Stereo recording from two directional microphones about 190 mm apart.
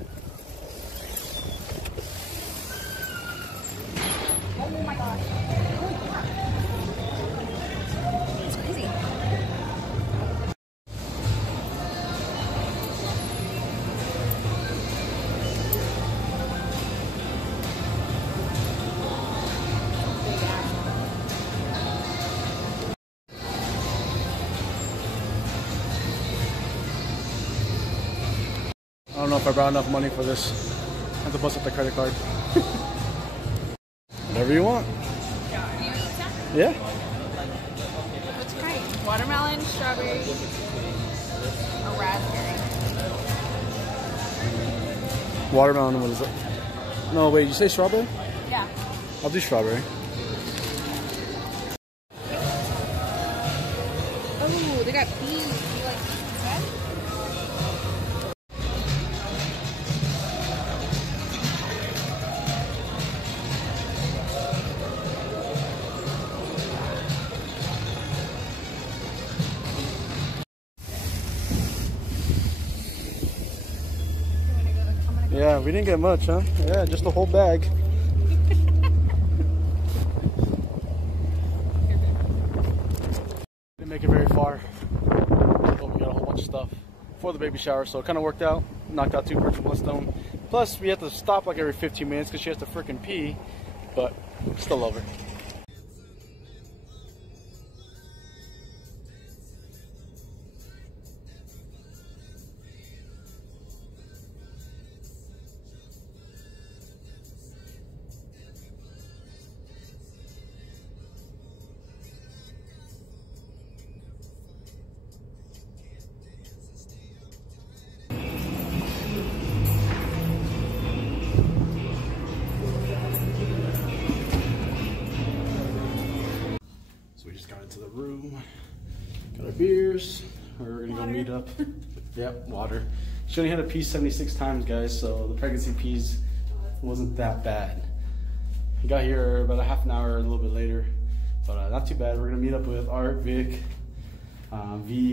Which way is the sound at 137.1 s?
Centre (ahead or behind).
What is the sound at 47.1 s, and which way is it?
Speech, 20° left (ahead or behind).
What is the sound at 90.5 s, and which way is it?
Speech, centre (ahead or behind).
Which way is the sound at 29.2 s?
10° left (ahead or behind).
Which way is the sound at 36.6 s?
5° right (ahead or behind).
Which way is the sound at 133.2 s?
5° right (ahead or behind).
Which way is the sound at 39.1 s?
10° left (ahead or behind).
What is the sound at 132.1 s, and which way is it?
Speech, 10° left (ahead or behind).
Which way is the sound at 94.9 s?
40° right (ahead or behind).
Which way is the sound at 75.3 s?
5° right (ahead or behind).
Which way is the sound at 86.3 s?
5° right (ahead or behind).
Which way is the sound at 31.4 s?
5° left (ahead or behind).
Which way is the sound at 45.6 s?
15° left (ahead or behind).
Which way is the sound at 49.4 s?
10° left (ahead or behind).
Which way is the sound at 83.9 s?
10° right (ahead or behind).